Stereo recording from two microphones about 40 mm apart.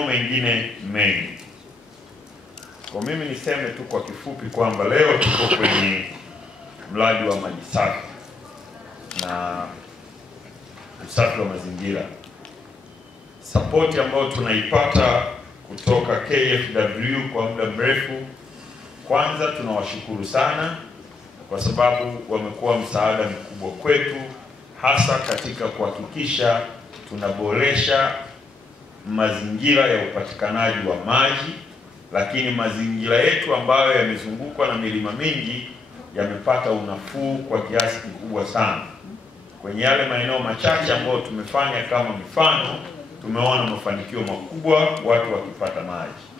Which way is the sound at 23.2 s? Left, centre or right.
Centre.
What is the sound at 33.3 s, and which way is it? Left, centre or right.
Speech, centre.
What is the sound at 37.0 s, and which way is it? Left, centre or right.
A man's voice, centre.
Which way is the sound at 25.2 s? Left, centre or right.
Centre.